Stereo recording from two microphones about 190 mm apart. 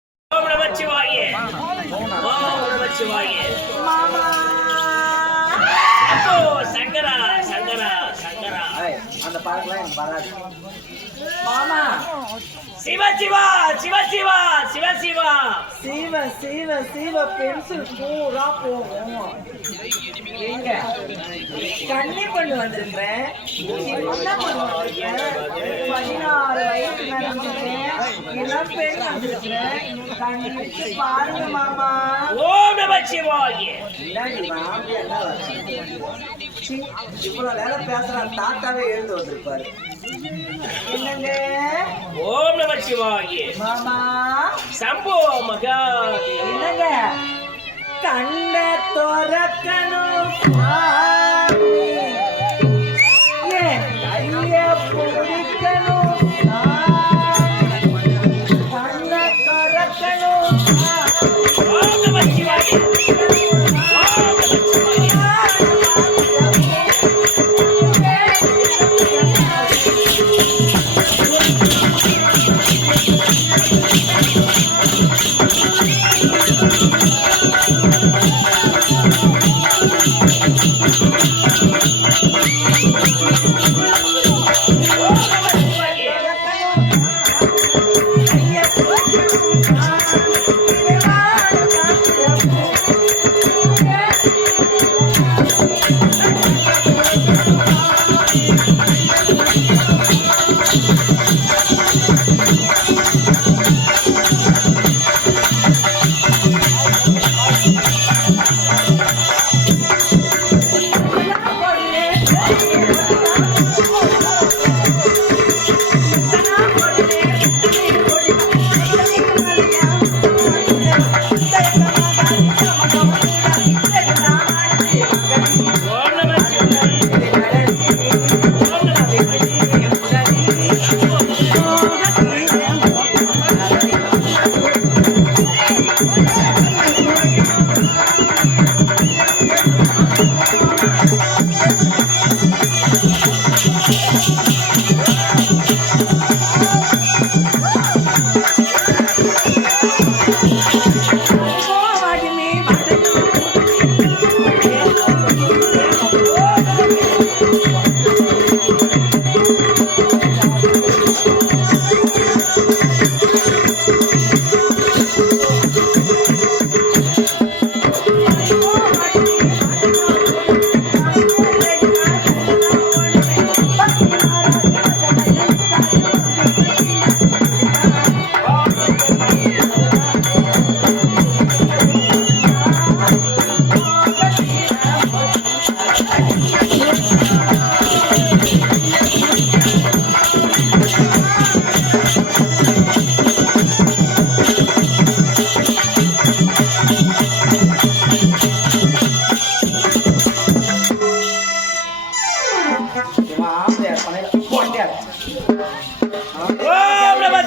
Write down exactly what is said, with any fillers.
ஓம் நமச்சிவாய ஓம் நமச்சிவாய மாமா அப்போ சங்கரா சங்கரா சங்கரா அந்த பாடலாம் எனக்கு வராது மாமா சிவ சிவா சிவ சிவா சிவ சிவா சிவ சிவ சிவ பென்சில் பூரா போகும் ஏங்க கண்ணி பண்ணு வந்திருப்பேன் என்ன பண்ணு வந்திருக்கேன் பதினாறு வயசு நடந்திருக்கேன் எல்லாம் பெண் வந்திருக்கிறேன் கண்ணிச்சு பாருங்க மாமா ஓம் நமச்சிவாய இவ்வளவு நேரம் பேசுறான் தாத்தாவே எழுந்து வந்திருப்பாரு என்னங்க ஓம் நமச்சிவாய மாமா சம்போ மகா என்னங்க கண்ண தோரக்கணும் சாமி கைய பிடிக்கணும் கண்ண தோரக்கணும் ஓம் நமச்சிவாய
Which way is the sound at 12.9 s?
5° left (ahead or behind).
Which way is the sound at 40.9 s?
10° left (ahead or behind).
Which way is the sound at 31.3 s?
5° left (ahead or behind).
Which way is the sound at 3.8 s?
25° right (ahead or behind).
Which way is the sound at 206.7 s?
Centre (ahead or behind).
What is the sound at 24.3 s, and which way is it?
A woman's voice, centre (ahead or behind).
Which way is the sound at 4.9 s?
20° left (ahead or behind).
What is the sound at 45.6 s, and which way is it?
Speech, 5° left (ahead or behind).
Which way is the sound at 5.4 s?
5° left (ahead or behind).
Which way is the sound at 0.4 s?
5° left (ahead or behind).